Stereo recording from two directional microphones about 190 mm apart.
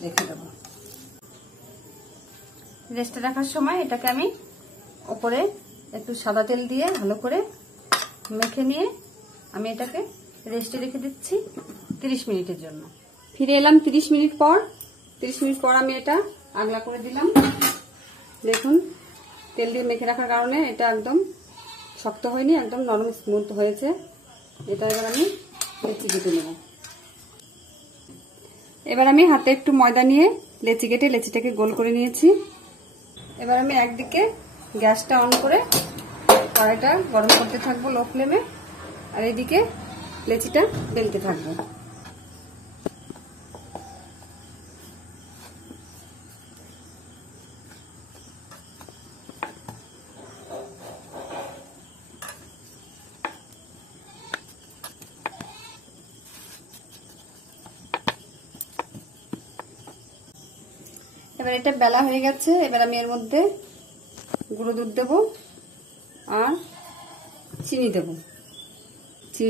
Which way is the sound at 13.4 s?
30° right (ahead or behind).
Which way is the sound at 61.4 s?
40° right (ahead or behind).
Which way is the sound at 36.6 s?
50° right (ahead or behind).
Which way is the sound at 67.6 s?
35° right (ahead or behind).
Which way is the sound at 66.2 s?
40° right (ahead or behind).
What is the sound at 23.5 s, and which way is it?
Speech, 25° right (ahead or behind).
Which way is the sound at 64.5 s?
40° right (ahead or behind).